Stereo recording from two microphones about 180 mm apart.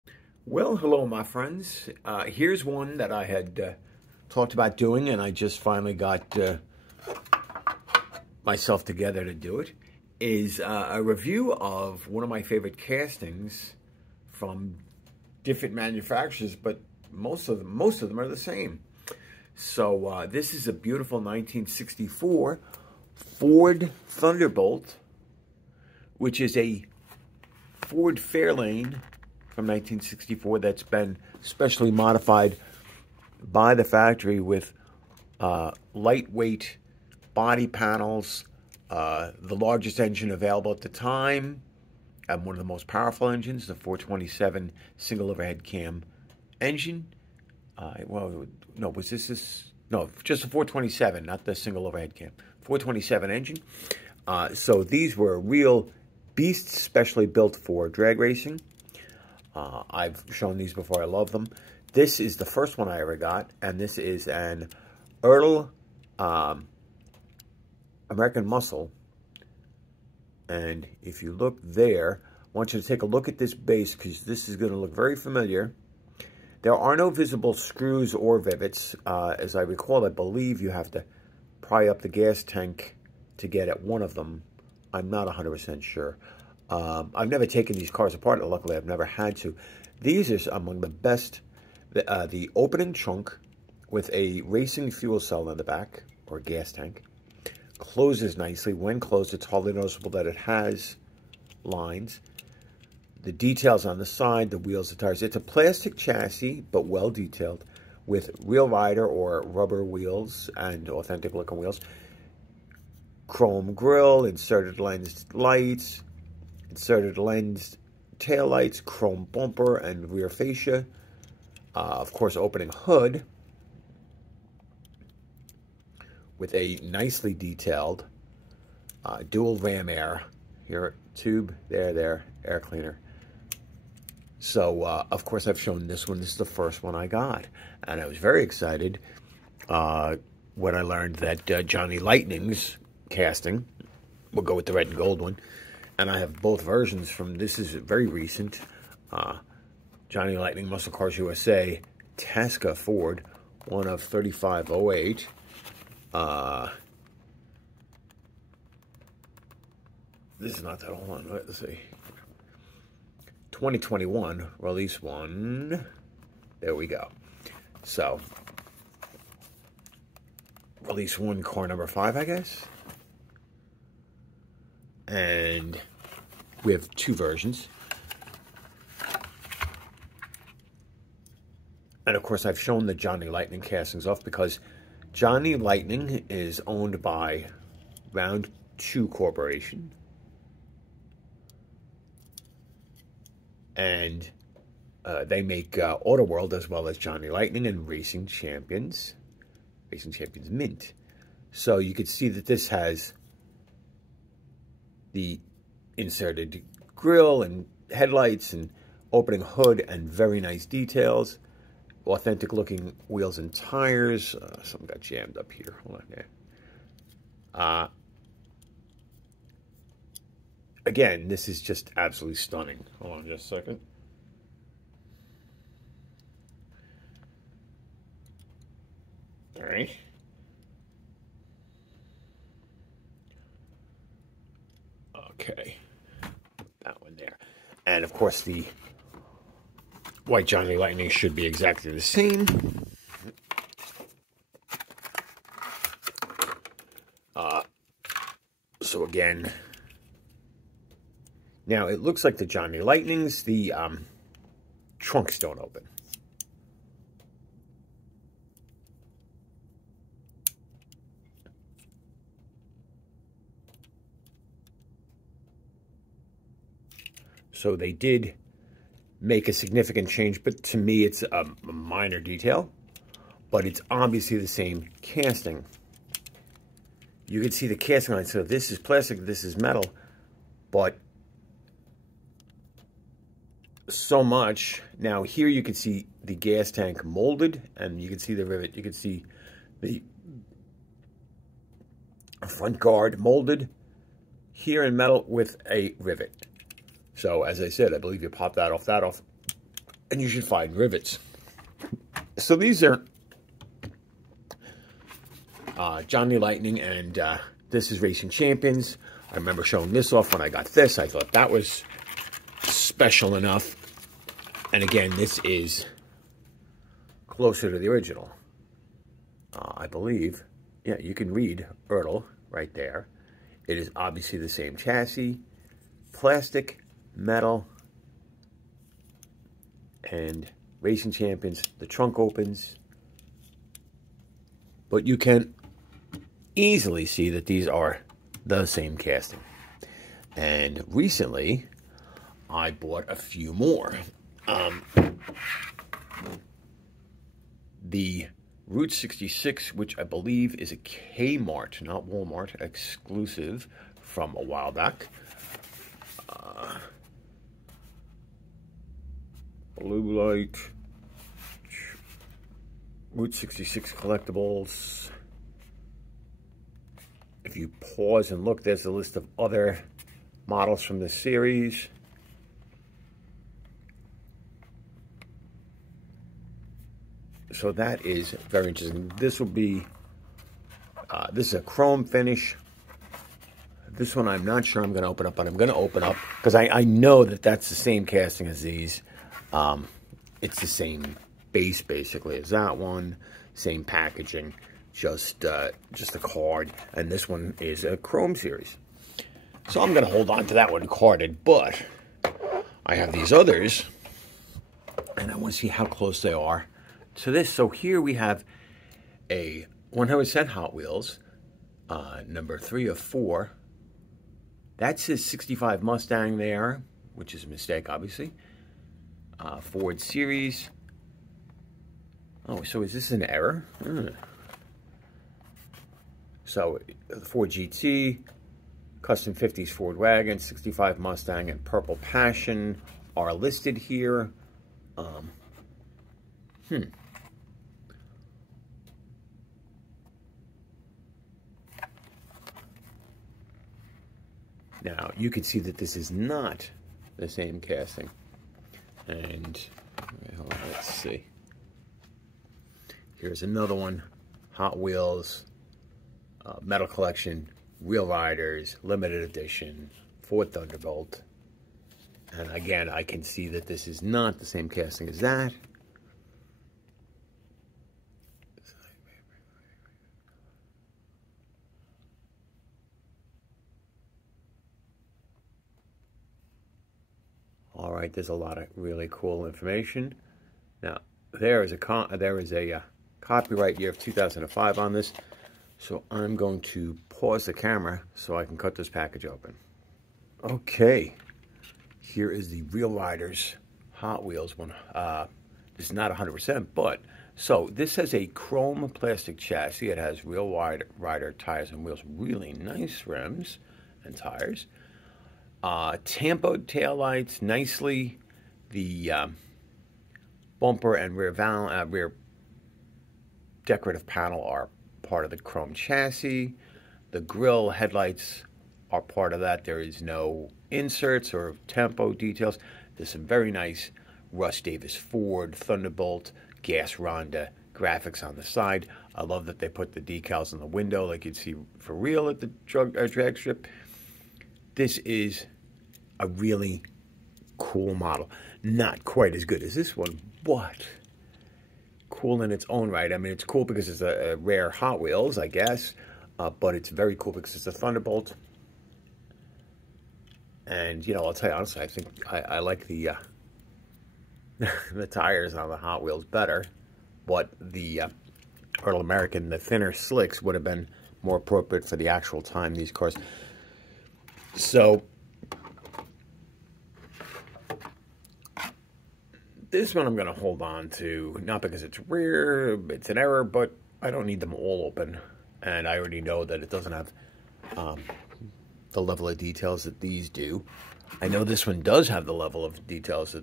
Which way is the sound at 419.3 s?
Centre (ahead or behind).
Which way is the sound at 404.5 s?
25° right (ahead or behind).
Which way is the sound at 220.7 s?
15° right (ahead or behind).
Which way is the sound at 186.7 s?
15° right (ahead or behind).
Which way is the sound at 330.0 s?
15° right (ahead or behind).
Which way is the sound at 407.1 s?
10° right (ahead or behind).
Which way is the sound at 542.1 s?
10° right (ahead or behind).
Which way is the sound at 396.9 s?
15° right (ahead or behind).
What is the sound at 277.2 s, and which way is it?
Speech, 15° right (ahead or behind).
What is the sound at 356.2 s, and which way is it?
Speech, 15° right (ahead or behind).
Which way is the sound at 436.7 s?
20° right (ahead or behind).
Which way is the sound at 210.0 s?
20° right (ahead or behind).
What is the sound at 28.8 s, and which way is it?
Speech, 10° left (ahead or behind).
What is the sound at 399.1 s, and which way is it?
Chopping, 30° right (ahead or behind).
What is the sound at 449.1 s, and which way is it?
Speech, 35° right (ahead or behind).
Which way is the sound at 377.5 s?
15° right (ahead or behind).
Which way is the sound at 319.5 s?
15° right (ahead or behind).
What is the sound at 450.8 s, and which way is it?
Speech, 40° right (ahead or behind).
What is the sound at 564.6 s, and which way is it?
Speech, 50° right (ahead or behind).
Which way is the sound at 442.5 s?
25° left (ahead or behind).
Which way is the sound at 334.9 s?
25° right (ahead or behind).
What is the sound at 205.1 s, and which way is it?
A man's voice, 15° right (ahead or behind).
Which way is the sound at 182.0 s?
20° right (ahead or behind).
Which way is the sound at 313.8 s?
25° left (ahead or behind).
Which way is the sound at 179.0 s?
5° left (ahead or behind).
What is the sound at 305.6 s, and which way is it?
Speech, 30° right (ahead or behind).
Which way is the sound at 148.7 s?
15° right (ahead or behind).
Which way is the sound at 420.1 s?
Centre (ahead or behind).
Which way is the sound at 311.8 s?
40° left (ahead or behind).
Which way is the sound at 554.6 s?
15° right (ahead or behind).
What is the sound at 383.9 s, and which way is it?
Speech, 15° right (ahead or behind).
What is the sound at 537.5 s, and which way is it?
Speech, 25° right (ahead or behind).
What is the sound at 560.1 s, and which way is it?
Speech, 20° right (ahead or behind).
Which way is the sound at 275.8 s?
20° left (ahead or behind).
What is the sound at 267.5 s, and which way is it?
Speech, 15° right (ahead or behind).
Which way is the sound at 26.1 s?
5° right (ahead or behind).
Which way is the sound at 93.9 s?
20° right (ahead or behind).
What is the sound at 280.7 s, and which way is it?
Speech, 15° right (ahead or behind).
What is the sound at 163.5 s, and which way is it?
Speech, 15° right (ahead or behind).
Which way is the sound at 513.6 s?
5° right (ahead or behind).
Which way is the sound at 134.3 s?
20° right (ahead or behind).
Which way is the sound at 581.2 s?
10° right (ahead or behind).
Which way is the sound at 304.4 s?
25° right (ahead or behind).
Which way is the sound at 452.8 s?
20° right (ahead or behind).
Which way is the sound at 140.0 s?
15° right (ahead or behind).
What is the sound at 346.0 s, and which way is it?
Dishes, 15° right (ahead or behind).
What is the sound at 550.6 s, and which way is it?
Speech, 20° right (ahead or behind).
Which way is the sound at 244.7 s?
20° left (ahead or behind).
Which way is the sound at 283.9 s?
15° right (ahead or behind).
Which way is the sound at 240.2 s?
30° right (ahead or behind).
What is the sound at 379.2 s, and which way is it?
Speech, 15° right (ahead or behind).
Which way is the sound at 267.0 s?
10° left (ahead or behind).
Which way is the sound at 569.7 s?
15° right (ahead or behind).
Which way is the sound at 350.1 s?
5° right (ahead or behind).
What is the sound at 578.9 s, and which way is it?
Speech, 25° right (ahead or behind).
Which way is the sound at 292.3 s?
15° right (ahead or behind).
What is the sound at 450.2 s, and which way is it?
Vehicle, 35° right (ahead or behind).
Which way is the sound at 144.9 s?
15° right (ahead or behind).